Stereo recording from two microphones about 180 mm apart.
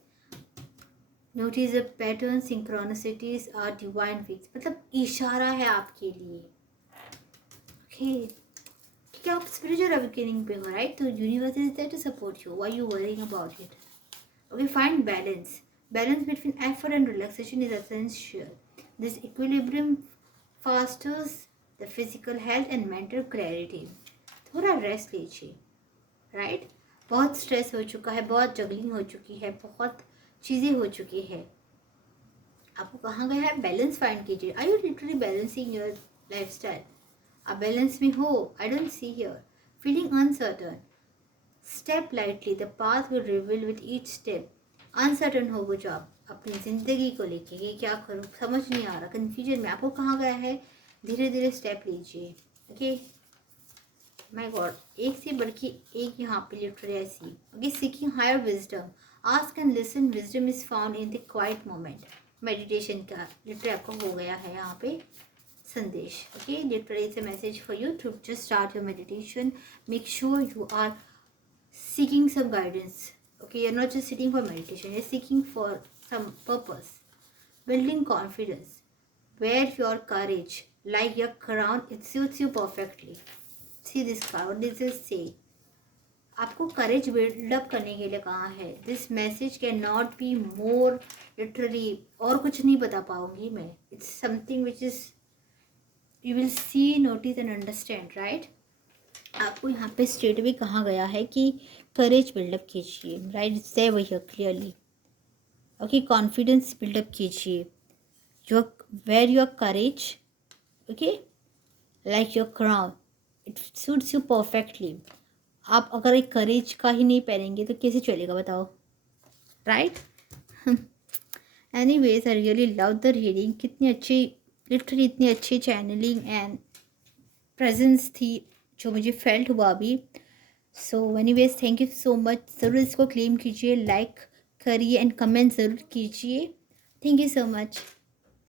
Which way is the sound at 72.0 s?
60° right (ahead or behind).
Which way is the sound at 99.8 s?
55° right (ahead or behind).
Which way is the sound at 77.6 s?
65° right (ahead or behind).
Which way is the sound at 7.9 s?
55° right (ahead or behind).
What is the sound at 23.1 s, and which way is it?
A woman's voice, 60° right (ahead or behind).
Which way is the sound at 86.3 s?
65° right (ahead or behind).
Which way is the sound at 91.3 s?
65° right (ahead or behind).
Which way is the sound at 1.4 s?
60° right (ahead or behind).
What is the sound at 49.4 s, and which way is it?
Speech, 65° right (ahead or behind).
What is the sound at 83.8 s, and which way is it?
A woman's voice, 60° right (ahead or behind).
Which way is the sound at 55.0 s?
65° right (ahead or behind).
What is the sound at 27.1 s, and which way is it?
A woman's voice, 65° right (ahead or behind).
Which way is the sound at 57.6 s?
65° right (ahead or behind).